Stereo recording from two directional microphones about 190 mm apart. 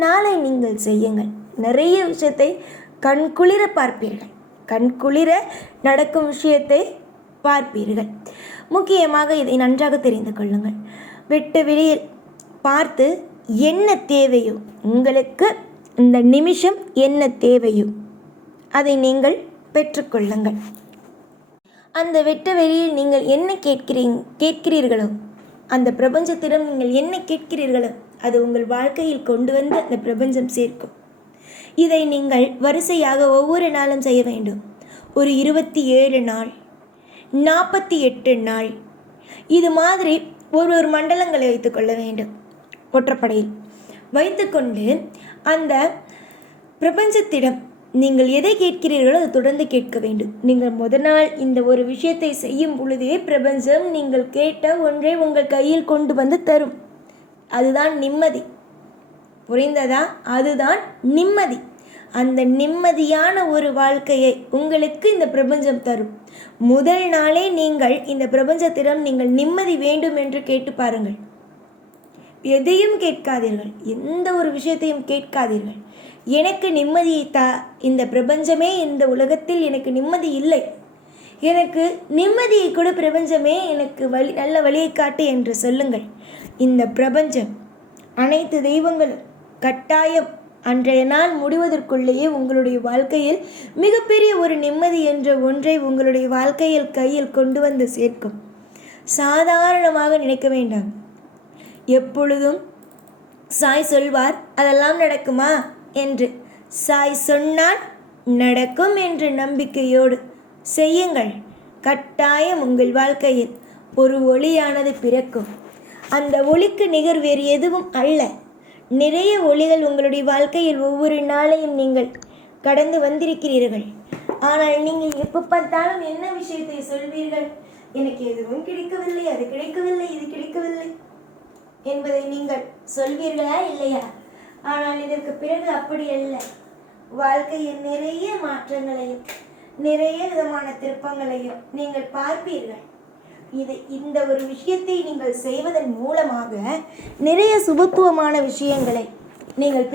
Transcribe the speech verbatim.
நாளை நீங்கள் செய்யுங்கள். நிறைய விஷயத்தை கண்குளிர பார்ப்பீர்கள். கண்குளிர நடக்கும் விஷயத்தை பார்ப்பீர்கள். முக்கியமாக இதை நன்றாக தெரிந்து கொள்ளுங்கள். வெட்ட வெளியில் பார்த்து என்ன தேவையோ, உங்களுக்கு இந்த நிமிஷம் என்ன தேவையோ அதை நீங்கள் பெற்றுக்கொள்ளுங்கள். அந்த வெட்ட வெளியில் நீங்கள் என்ன கேட்கிறீங்க கேட்கிறீர்களோ அந்த பிரபஞ்சத்திடம் நீங்கள் என்ன கேட்கிறீர்களோ அது உங்கள் வாழ்க்கையில் கொண்டு வந்து அந்த பிரபஞ்சம் சேர்க்கும். இதை நீங்கள் வரிசையாக ஒவ்வொரு நாளும் செய்ய வேண்டும். ஒரு இருபத்தி ஏழு நாள், நாற்பத்தி எட்டு நாள், இது மாதிரி ஒரு ஒரு மண்டலங்களை வைத்துக்கொள்ள வேண்டும். ஒற்றைப்படையில் வைத்துக்கொண்டு அந்த பிரபஞ்சத்திடம் நீங்கள் எதை கேட்கிறீர்களோ அதை தொடர்ந்து கேட்க வேண்டும். நீங்கள் முதல் நாள் இந்த ஒரு விஷயத்தை செய்யும் பொழுதே பிரபஞ்சம் நீங்கள் கேட்ட ஒன்றை உங்கள் கையில் கொண்டு வந்து தரும். அதுதான் நிம்மதி. புரிந்ததா? அதுதான் நிம்மதி. அந்த நிம்மதியான ஒரு வாழ்க்கையை உங்களுக்கு இந்த பிரபஞ்சம் தரும். முதல் நாளே நீங்கள் இந்த பிரபஞ்சத்திடம் நீங்கள் நிம்மதி வேண்டும் என்று கேட்டு பாருங்கள். எதையும் கேட்காதீர்கள், எந்த ஒரு விஷயத்தையும் கேட்காதீர்கள். எனக்கு நிம்மதியை தா, இந்த பிரபஞ்சமே, இந்த உலகத்தில் எனக்கு நிம்மதி இல்லை, எனக்கு நிம்மதியை கூட பிரபஞ்சமே, எனக்கு வழி நல்ல வழியை காட்டு என்று சொல்லுங்கள். இந்த பிரபஞ்சம் அனைத்து தெய்வங்களும் கட்டாயம் அன்றைய நாள் முடிவதற்குள்ளேயே உங்களுடைய வாழ்க்கையில் மிகப்பெரிய ஒரு நிம்மதி என்ற ஒன்றை உங்களுடைய வாழ்க்கையில் கையில் கொண்டு வந்து சேர்க்கும். சாதாரணமாக நினைக்க வேண்டாம். எப்பொழுதும் சாய் சொல்வார் அதெல்லாம் நடக்குமா என்று. சாய் சொன்னால் நடக்கும் என்ற நம்பிக்கையோடு செய்யுங்கள். கட்டாயம் உங்கள் வாழ்க்கையில் ஒரு ஒளியானது பிறக்கும். அந்த ஒளிக்கு நிகர் வேறு எதுவும் அல்ல. நிறைய ஒளிகள் உங்களுடைய வாழ்க்கையில் ஒவ்வொரு நாளையும் நீங்கள் கடந்து வந்திருக்கிறீர்கள். ஆனால் நீங்கள் எப்போ பார்த்தாலும் என்ன விஷயத்தை சொல்வீர்கள்? எனக்கு எதுவும் கிடைக்கவில்லை, அது கிடைக்கவில்லை, இது கிடைக்கவில்லை என்பதை நீங்கள் சொல்வீர்களா இல்லையா? ஆனால் இதற்கு பிறகு அப்படி அல்ல. வாழ்க்கையில் நிறைய மாற்றங்களையும் நிறைய விதமான திருப்பங்களையும் நீங்கள் பார்ப்பீர்கள். இது இந்த ஒரு விஷயத்தை நீங்கள் செய்வதன் மூலமாக நிறைய சுபத்துவமான விஷயங்களை நீங்கள்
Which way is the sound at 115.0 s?
20° left (ahead or behind).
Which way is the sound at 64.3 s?
30° left (ahead or behind).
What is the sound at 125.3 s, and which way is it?
A woman's voice, 5° left (ahead or behind).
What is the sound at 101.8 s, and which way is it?
A woman's voice, 30° left (ahead or behind).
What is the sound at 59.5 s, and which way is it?
A woman's voice, 30° left (ahead or behind).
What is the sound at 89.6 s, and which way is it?
A woman's voice, 35° left (ahead or behind).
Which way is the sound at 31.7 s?
35° left (ahead or behind).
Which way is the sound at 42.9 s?
25° left (ahead or behind).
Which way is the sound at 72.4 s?
35° left (ahead or behind).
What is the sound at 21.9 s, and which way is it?
A woman's voice, 20° left (ahead or behind).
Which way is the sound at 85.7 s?
30° left (ahead or behind).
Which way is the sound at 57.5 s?
30° left (ahead or behind).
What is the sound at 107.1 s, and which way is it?
Speech, 30° left (ahead or behind).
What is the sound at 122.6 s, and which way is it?
Speech, 35° left (ahead or behind).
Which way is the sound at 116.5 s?
35° left (ahead or behind).